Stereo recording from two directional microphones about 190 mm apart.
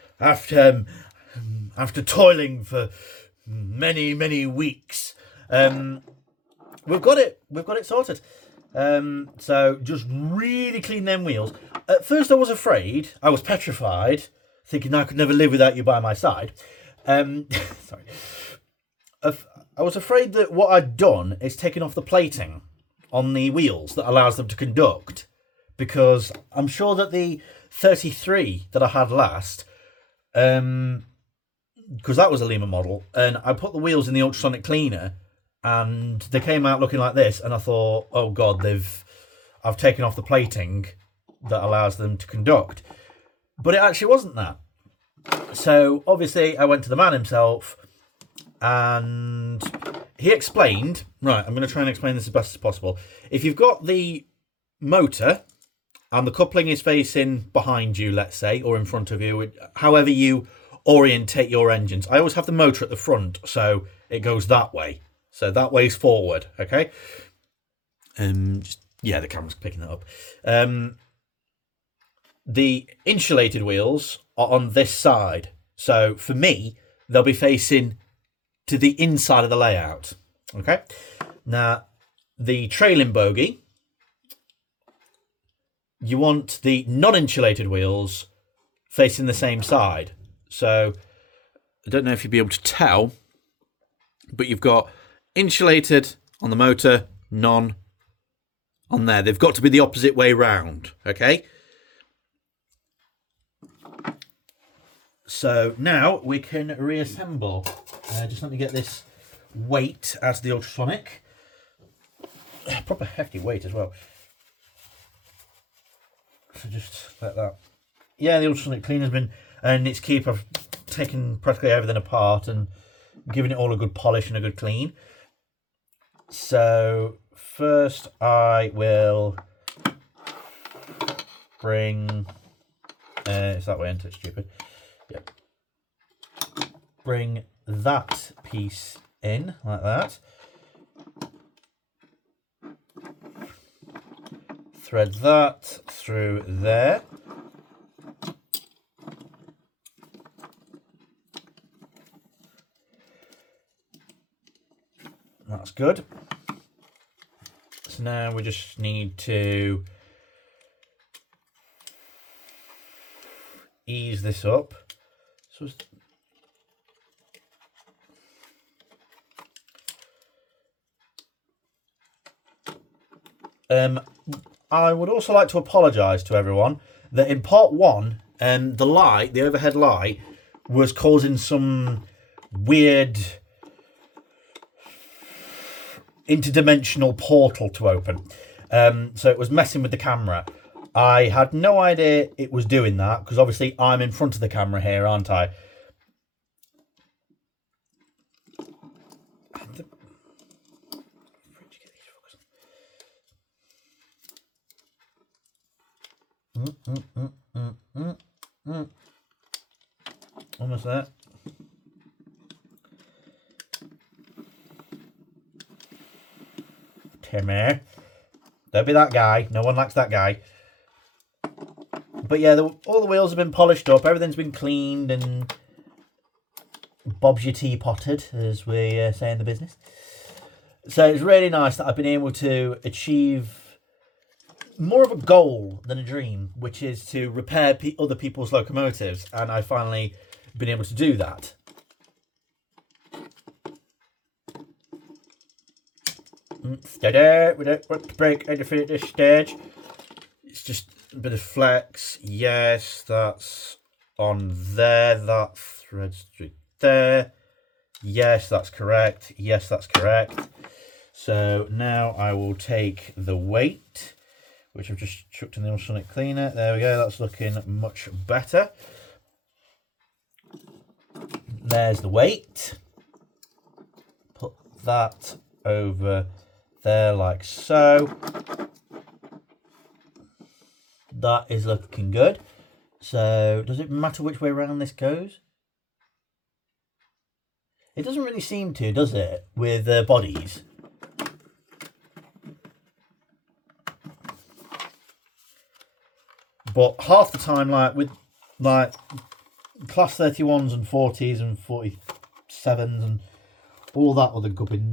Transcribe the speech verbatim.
after um, after toiling for many many weeks, um, we've got it. We've got it sorted. Um, so just really clean them wheels. At first, I was afraid. I was petrified, thinking I could never live without you by my side. Um, sorry. I was afraid that what I'd done is taken off the plating on the wheels that allows them to conduct, because I'm sure that the thirty-three that I had last, um, because that was a Lima model, and I put the wheels in the ultrasonic cleaner, and they came out looking like this, and I thought, oh god, they've, I've taken off the plating that allows them to conduct, but it actually wasn't that. So obviously, I went to the man himself, and he explained, right, I'm going to try and explain this as best as possible. If you've got the motor and the coupling is facing behind you, let's say, or in front of you, however you orientate your engines. I always have the motor at the front, so it goes that way. So that way is forward, okay? Um, just, yeah, the camera's picking that up. Um, the insulated wheels are on this side. So for me, they'll be facing to the inside of the layout. Okay, now the trailing bogie, you want the non-insulated wheels facing the same side. So I don't know if you'll be able to tell, but you've got insulated on the motor, non on there. They've got to be the opposite way round. Okay, so now we can reassemble. Uh, just let me get this weight as the ultrasonic. Proper hefty weight as well. So just like that. Yeah, the ultrasonic cleaner's been, and its keep, I've taken practically everything apart and given it all a good polish and a good clean. So first I will bring, uh, it's that way, isn't it? Stupid. Yep. Bring that piece in like that. Thread that through there. That's good. So now we just need to ease this up. So it's Um, I would also like to apologise to everyone that in part one, um, the light, the overhead light, was causing some weird interdimensional portal to open. Um, so it was messing with the camera. I had no idea it was doing that, because obviously I'm in front of the camera here, aren't I? Mm, mm, mm, mm, mm, mm. Almost there. Timmy. Don't be that guy. No one likes that guy. But yeah, the, all the wheels have been polished up. Everything's been cleaned and Bob's your teapotted, as we uh, say in the business. So it's really nice that I've been able to achieve more of a goal than a dream, which is to repair pe other people's locomotives, and I've finally been able to do that. Steady, we don't want to break anything at this stage. It's just a bit of flex. Yes, that's on there. That threads through there. Yes, that's correct. Yes, that's correct. So now I will take the weight, which I've just chucked in the ultrasonic cleaner. There we go, that's looking much better. There's the weight. Put that over there like so. That is looking good. So, does it matter which way around this goes? It doesn't really seem to, does it, with uh, bodies? But half the time, like with like class thirty-ones and forties and forty-sevens and all that other gubbins,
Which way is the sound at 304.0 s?
35° left (ahead or behind).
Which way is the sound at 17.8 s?
35° left (ahead or behind).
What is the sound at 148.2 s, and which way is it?
Keys jangling, 15° left (ahead or behind).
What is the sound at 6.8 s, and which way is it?
Speech, 50° left (ahead or behind).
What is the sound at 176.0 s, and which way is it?
Speech, 35° left (ahead or behind).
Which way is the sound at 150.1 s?
15° left (ahead or behind).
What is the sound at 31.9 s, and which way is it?
Speech, 50° left (ahead or behind).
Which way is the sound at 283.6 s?
40° left (ahead or behind).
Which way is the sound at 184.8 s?
40° left (ahead or behind).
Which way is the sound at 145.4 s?
40° left (ahead or behind).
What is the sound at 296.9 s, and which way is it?
Speech, 50° left (ahead or behind).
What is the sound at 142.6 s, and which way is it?
Wood, 10° left (ahead or behind).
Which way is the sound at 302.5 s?
45° left (ahead or behind).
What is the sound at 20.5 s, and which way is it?
Speech, 40° left (ahead or behind).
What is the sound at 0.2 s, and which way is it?
Speech, 60° left (ahead or behind).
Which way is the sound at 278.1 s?
Centre (ahead or behind).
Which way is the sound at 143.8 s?
15° left (ahead or behind).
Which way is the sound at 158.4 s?
40° left (ahead or behind).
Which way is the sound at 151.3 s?
15° left (ahead or behind).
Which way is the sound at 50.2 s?
45° left (ahead or behind).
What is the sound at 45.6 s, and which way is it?
Speech, 45° left (ahead or behind).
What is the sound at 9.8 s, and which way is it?
Speech, 40° left (ahead or behind).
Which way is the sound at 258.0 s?
50° left (ahead or behind).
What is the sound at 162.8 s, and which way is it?
Steam, 40° left (ahead or behind).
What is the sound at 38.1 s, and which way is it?
Speech, 50° left (ahead or behind).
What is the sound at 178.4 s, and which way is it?
Speech, 55° left (ahead or behind).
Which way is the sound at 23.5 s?
45° left (ahead or behind).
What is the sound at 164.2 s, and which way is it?
Speech, 40° left (ahead or behind).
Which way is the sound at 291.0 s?
20° left (ahead or behind).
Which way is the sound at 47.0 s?
45° left (ahead or behind).